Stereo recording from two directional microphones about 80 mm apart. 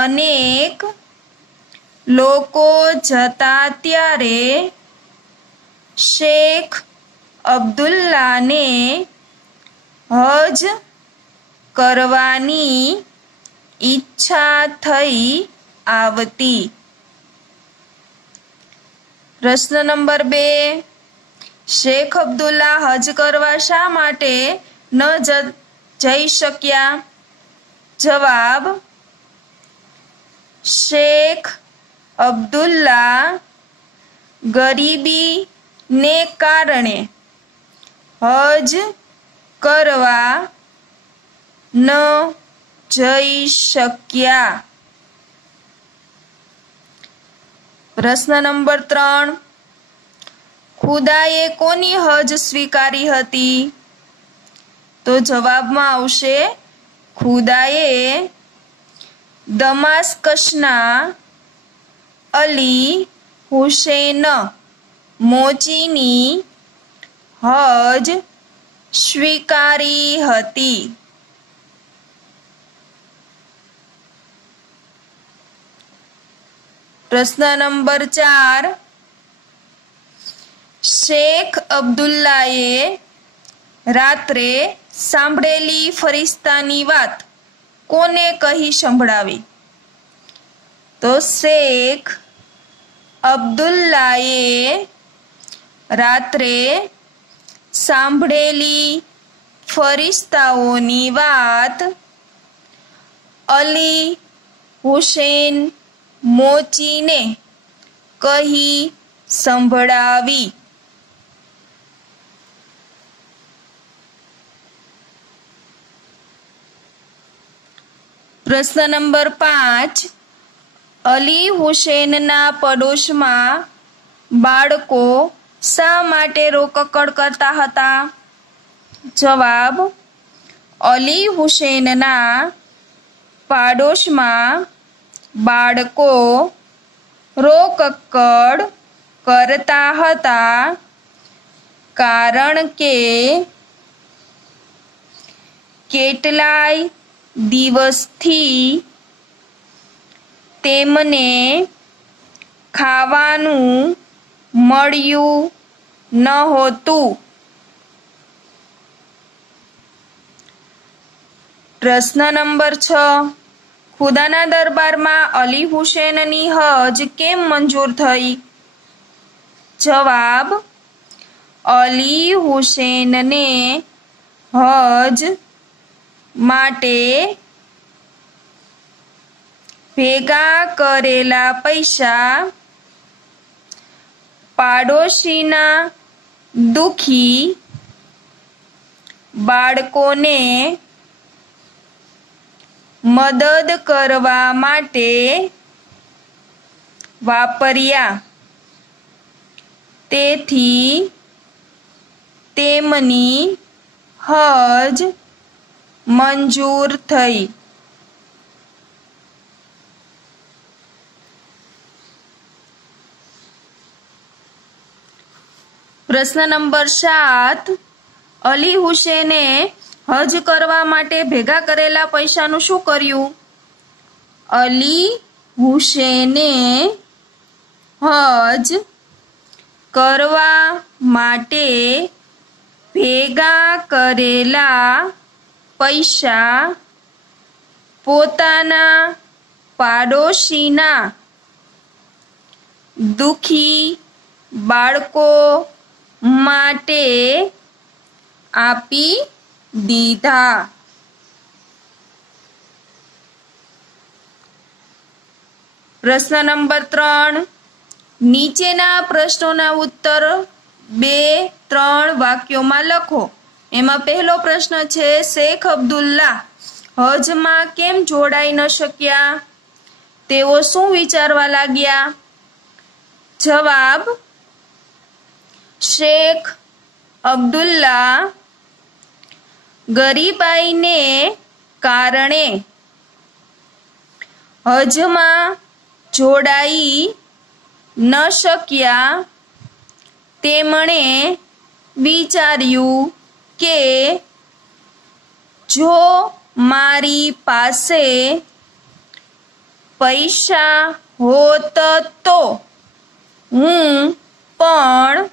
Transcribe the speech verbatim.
અનેક લોકો જતા ત્યારે શેખ અબ્દુલ્લાને હજ કરવાની ઈચ્છા થઈ આવતી. પ્રશ્ન નંબર બે, શેખ અબ્દુલ્લા હજ કરવા શા માટે ન જઈ શક્યા? જવાબ, શેખ અબ્દુલ્લા ગરીબીને કારણે હજ કરવા ન જઈ શક્યા. પ્રશ્ન નંબર ત્રણ, ખુદાએ કોની હજ સ્વીકારી હતી? તો જવાબમાં આવશે ખુદાએ દમાસ્કસના અલી હુસૈન મોચીની હજ સ્વીકારી હતી. પ્રશ્ન નંબર ચાર, શેખ અબ્દુલ્લાએ રાત્રે સાંભળેલી ફરિશ્તાની વાત કોને કહી સંભળાવી? તો શેખ અબ્દુલ્લાએ રાત્રે સાંભળેલી ફરિશ્તાઓની વાત અલી હુસૈન મોચીને કહી સંભળાવી. પ્રશ્ન નંબર પાંચ, અલી હુસૈનના પડોશમાં બાળકો શા માટે રોકકડ કરતા હતા? જવાબ, અલી હુસૈનના પાડોશમાં બાળકો રોકકડ કરતા હતા કારણ કે કેટલાય દિવસથી તેમને ખાવાનું મળ્યું નહોતું. પ્રશ્ન નંબર છ. ખુદાના દરબારમાં અલી હુસેનની હજ કેમ મંજૂર થઈ? જવાબ: અલી હુસેનને હજ માટે ભેગા કરેલા પૈસા પાડોશીના દુઃખી બાળકોને મદદ કરવા માટે વાપર્યા. તેથી તેમની હજ મંજૂર થઈ. પ્રશ્ન નંબર સાત. અલી હુસેને હજ કરવા માટે ભેગા કરેલા પૈસાનું શું કર્યું? અલી હુસેને હજ કરવા માટે ભેગા કરેલા પૈસા પોતાના પાડોશીના દુઃખી બાળકો માટે આપી દીધા. પ્રશ્ન નંબર ત્રણ. નીચેના પ્રશ્નોના ઉત્તર બે ત્રણ વાક્યોમાં લખો. એમાં પહેલો પ્રશ્ન છે, શેખ અબ્દુલ્લા હજમાં કેમ જોડાઈ ન શક્યા? તેઓ શું વિચારવા લાગ્યા? જવાબ: શેખ અબ્દુલ્લા ગરીબાઈને કારણે હજમાં જોડાઈ ન શક્યા. તેમણે વિચાર્યું કે જો મારી પાસે પૈસા હોત તો હું પણ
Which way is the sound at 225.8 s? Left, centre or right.
Centre.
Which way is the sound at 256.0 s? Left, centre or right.
Right.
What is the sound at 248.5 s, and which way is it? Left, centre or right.
Speech, centre.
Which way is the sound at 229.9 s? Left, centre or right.
Right.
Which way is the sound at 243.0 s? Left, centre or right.
Right.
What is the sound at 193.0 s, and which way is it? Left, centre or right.
Speech, right.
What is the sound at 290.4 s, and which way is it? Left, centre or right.
Speech, centre.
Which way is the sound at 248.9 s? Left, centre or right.
Centre.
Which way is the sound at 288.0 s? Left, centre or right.
Right.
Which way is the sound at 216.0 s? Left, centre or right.
Right.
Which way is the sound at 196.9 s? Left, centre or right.
Right.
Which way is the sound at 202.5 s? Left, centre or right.
Right.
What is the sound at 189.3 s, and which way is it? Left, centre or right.
Speech, right.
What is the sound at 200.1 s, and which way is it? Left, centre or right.
Speech, right.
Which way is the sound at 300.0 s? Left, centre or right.
Right.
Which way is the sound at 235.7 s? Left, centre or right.
Centre.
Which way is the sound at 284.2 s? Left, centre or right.
Centre.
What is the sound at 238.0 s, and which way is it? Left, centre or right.
Speech, centre.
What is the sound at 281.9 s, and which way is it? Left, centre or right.
A woman's voice, centre.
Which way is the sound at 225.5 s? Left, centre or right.
Right.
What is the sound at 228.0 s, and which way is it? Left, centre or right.
A woman's voice, centre.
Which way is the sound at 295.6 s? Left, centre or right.
Centre.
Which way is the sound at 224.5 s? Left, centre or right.
Centre.